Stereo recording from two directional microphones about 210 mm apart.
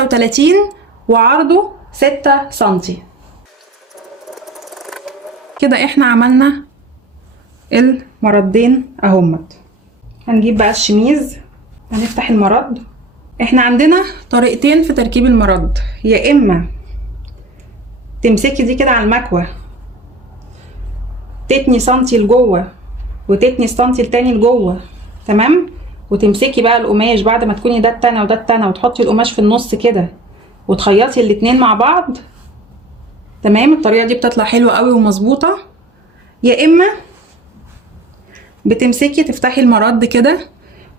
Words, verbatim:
وثلاثين وعرضه ستة سنتي. كده احنا عملنا المردين اهمت. هنجيب بقى الشميز، هنفتح المرد. احنا عندنا طريقتين في تركيب المرد، يا اما تمسكي دي كده على المكوه تتني سنتي لجوه وتتني السنتي التاني لجوه، تمام، وتمسكي بقى القماش بعد ما تكوني ده التاني وده التاني وتحطي القماش في النص كده وتخيطي الاتنين مع بعض، تمام. الطريقه دي بتطلع حلوه قوي ومظبوطه. يا اما بتمسكي تفتحي المرد كده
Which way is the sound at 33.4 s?
30° right (ahead or behind).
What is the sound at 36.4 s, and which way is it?
Speech, 45° right (ahead or behind).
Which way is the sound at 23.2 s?
30° right (ahead or behind).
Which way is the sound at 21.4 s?
30° right (ahead or behind).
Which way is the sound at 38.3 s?
40° right (ahead or behind).